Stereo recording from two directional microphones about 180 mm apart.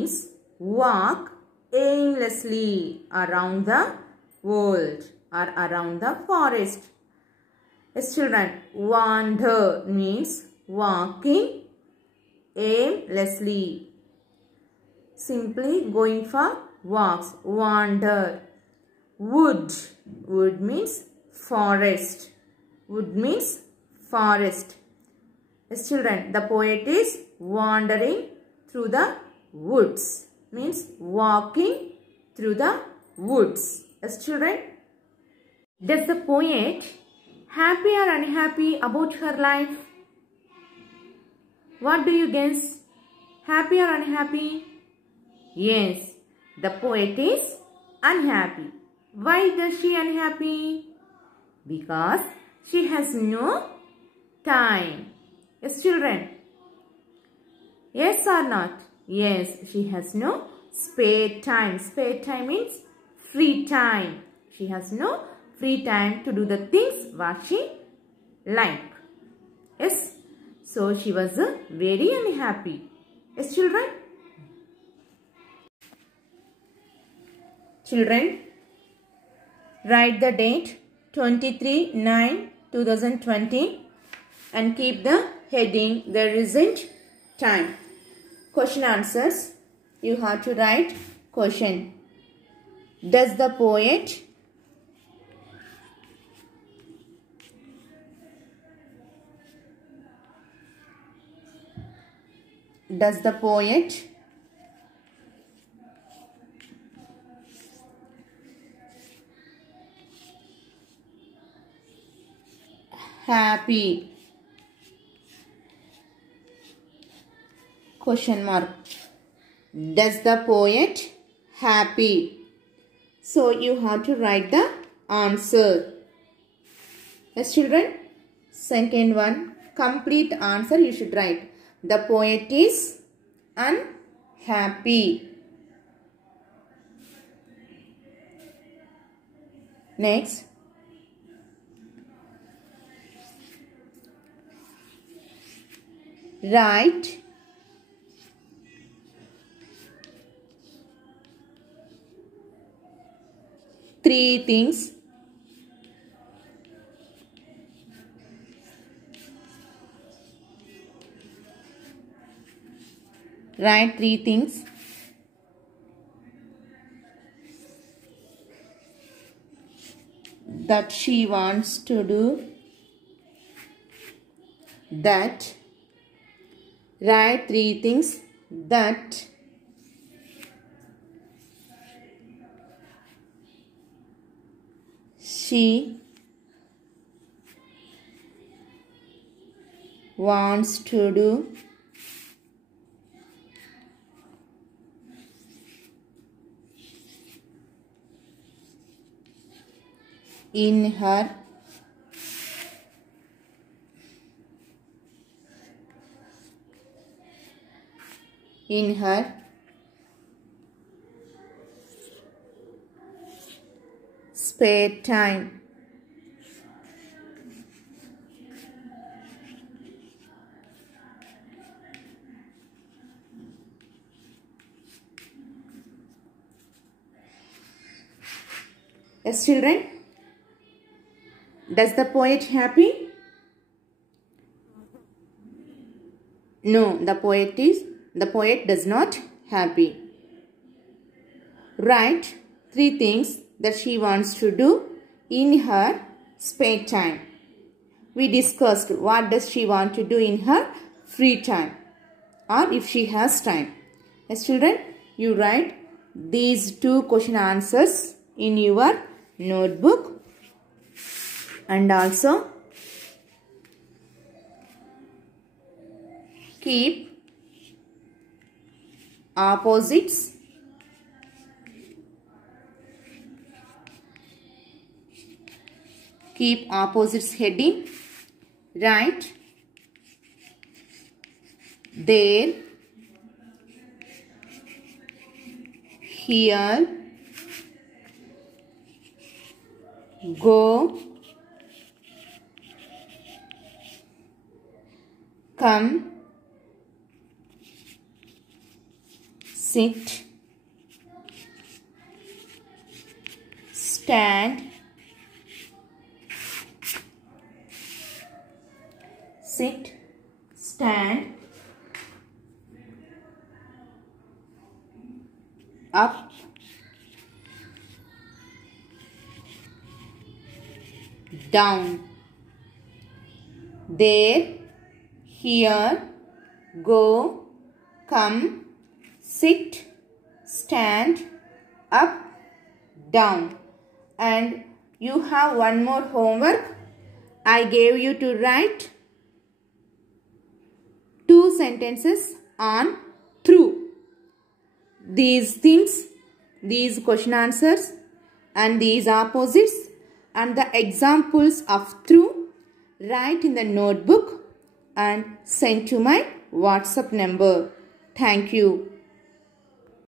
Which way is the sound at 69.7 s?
10° right (ahead or behind).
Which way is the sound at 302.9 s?
20° left (ahead or behind).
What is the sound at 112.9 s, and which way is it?
A woman's voice, 25° right (ahead or behind).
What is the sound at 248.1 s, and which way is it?
A woman's voice, 15° right (ahead or behind).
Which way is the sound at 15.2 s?
15° right (ahead or behind).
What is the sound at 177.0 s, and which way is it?
A woman's voice, 20° right (ahead or behind).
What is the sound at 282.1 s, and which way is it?
A woman's voice, 10° right (ahead or behind).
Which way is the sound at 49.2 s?
10° right (ahead or behind).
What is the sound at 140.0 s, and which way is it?
A woman's voice, 20° right (ahead or behind).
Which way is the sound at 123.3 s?
35° right (ahead or behind).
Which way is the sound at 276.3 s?
5° right (ahead or behind).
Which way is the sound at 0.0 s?
15° right (ahead or behind).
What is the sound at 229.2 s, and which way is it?
A woman's voice, 15° right (ahead or behind).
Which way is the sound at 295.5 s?
5° right (ahead or behind).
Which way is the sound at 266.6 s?
10° right (ahead or behind).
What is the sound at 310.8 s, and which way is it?
A woman's voice, 35° right (ahead or behind).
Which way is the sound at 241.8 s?
15° right (ahead or behind).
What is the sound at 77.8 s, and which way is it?
Speech, 15° right (ahead or behind).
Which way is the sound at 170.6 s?
35° right (ahead or behind).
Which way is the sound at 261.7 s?
10° right (ahead or behind).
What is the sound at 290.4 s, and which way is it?
A woman's voice, 5° right (ahead or behind).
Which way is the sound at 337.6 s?
10° right (ahead or behind).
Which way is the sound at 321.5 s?
5° right (ahead or behind).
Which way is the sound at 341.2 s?
10° right (ahead or behind).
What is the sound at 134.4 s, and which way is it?
A woman's voice, 15° right (ahead or behind).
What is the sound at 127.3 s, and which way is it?
A woman's voice, 25° right (ahead or behind).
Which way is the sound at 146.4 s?
15° right (ahead or behind).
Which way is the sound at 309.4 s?
15° right (ahead or behind).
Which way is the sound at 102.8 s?
20° right (ahead or behind).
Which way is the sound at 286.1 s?
5° right (ahead or behind).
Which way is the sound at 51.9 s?
10° right (ahead or behind).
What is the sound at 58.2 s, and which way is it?
A woman's voice, 10° right (ahead or behind).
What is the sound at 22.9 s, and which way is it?
Speech, 15° right (ahead or behind).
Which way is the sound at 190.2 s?
25° right (ahead or behind).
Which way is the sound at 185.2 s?
20° right (ahead or behind).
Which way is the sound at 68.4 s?
10° right (ahead or behind).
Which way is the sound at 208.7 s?
20° right (ahead or behind).